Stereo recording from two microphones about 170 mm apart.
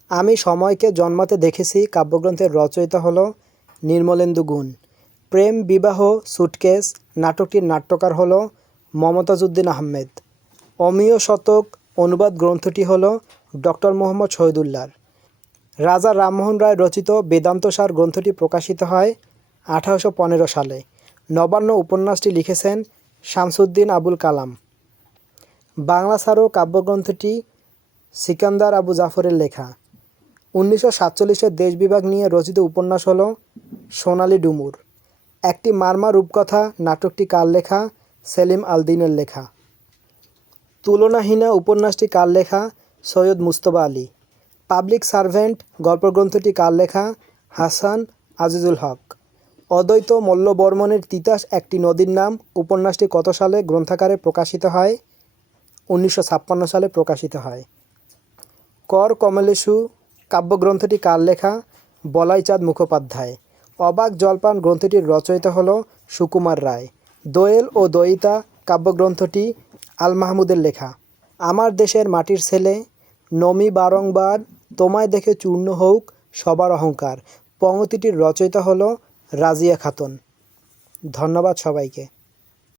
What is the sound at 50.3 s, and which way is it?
Speech, 10° right (ahead or behind).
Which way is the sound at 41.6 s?
Centre (ahead or behind).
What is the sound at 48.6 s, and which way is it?
Speech, 10° right (ahead or behind).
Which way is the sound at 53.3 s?
10° right (ahead or behind).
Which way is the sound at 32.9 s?
15° right (ahead or behind).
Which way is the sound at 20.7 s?
5° right (ahead or behind).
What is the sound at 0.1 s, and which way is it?
Speech, centre (ahead or behind).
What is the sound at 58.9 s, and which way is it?
Speech, 10° right (ahead or behind).